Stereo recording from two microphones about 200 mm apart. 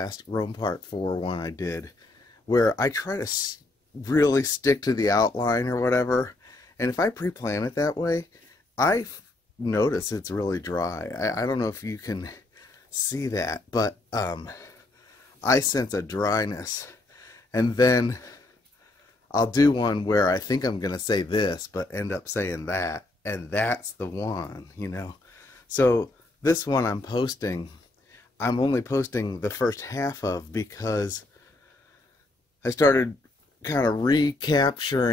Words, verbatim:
last Rome Part four one I did, where I try to really stick to the outline or whatever, and if I pre-plan it that way, I notice it's really dry. I, I don't know if you can see that, but um, I sense a dryness. And then I'll do one where I think I'm going to say this, but end up saying that, and that's the one, you know. So this one I'm posting, I'm only posting the first half of because I started kind of recapturing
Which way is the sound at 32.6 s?
15° left (ahead or behind).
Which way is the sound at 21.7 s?
10° left (ahead or behind).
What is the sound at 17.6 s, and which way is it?
Speech, 15° left (ahead or behind).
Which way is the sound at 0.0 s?
20° left (ahead or behind).